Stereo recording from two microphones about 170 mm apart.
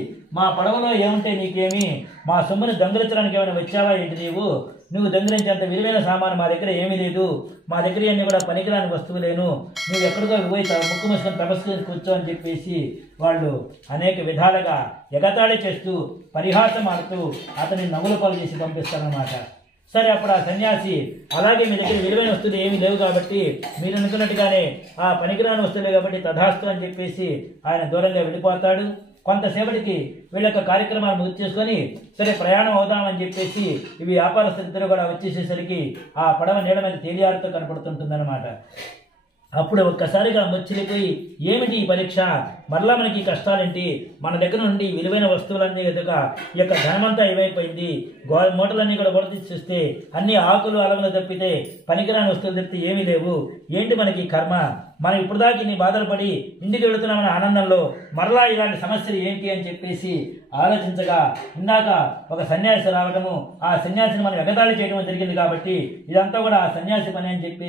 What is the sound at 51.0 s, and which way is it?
A man's voice, 20° left (ahead or behind).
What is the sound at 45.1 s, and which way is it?
A man's voice, 30° left (ahead or behind).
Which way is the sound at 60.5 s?
20° left (ahead or behind).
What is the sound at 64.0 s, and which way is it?
A man's voice, 25° left (ahead or behind).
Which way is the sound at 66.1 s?
20° left (ahead or behind).